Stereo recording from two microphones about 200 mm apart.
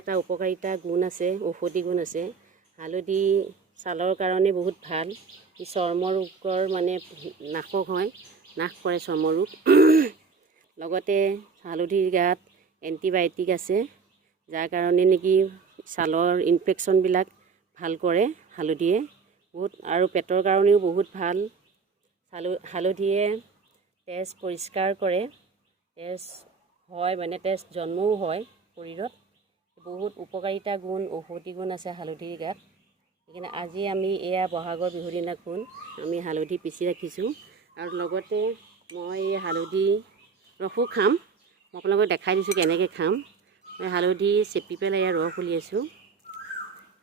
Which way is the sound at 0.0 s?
45° right (ahead or behind).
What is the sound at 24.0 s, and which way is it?
Speech, 35° right (ahead or behind).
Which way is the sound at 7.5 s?
45° right (ahead or behind).